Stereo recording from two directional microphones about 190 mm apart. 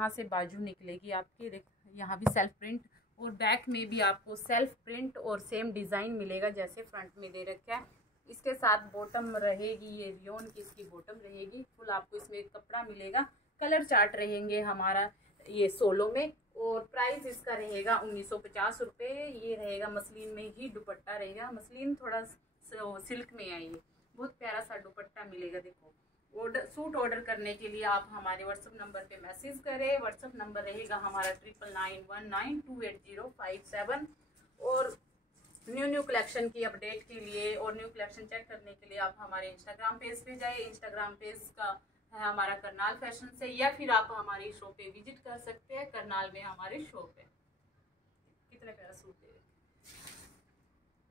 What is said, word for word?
यहाँ से बाजू निकलेगी आपकी, देखो यहाँ भी सेल्फ प्रिंट और बैक में भी आपको सेल्फ प्रिंट और सेम डिज़ाइन मिलेगा जैसे फ्रंट में दे रखा है। इसके साथ बॉटम रहेगी, ये रियोन की इसकी बॉटम रहेगी, फुल आपको इसमें कपड़ा मिलेगा। कलर चार्ट रहेंगे हमारा ये सोलो में और प्राइस इसका रहेगा उन्नीस सौ पचास रुपये। ये रहेगा मसलिन में ही दुपट्टा रहेगा, मसलिन थोड़ा सिल्क में है, ये बहुत प्यारा सा दुपट्टा मिलेगा। देखो ऑर्डर सूट ऑर्डर करने के लिए आप हमारे व्हाट्सअप नंबर पे मैसेज करें। व्हाट्सअप नंबर रहेगा हमारा triple nine one nine to eight zero five seven. और न्यू न्यू कलेक्शन की अपडेट के लिए और न्यू कलेक्शन चेक करने के लिए आप हमारे इंस्टाग्राम पेज पे जाइए। इंस्टाग्राम पेज का है हमारा करनाल फैशन से, या फिर आप हमारी शॉप पे विजिट कर सकते हैं। करनाल में हमारी शॉप है। कितना प्यारा सूट है।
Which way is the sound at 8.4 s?
15° left (ahead or behind).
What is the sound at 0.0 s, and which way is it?
A woman's voice, 20° left (ahead or behind).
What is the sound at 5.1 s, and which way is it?
A woman's voice, centre (ahead or behind).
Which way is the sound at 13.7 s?
45° left (ahead or behind).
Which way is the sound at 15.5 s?
30° left (ahead or behind).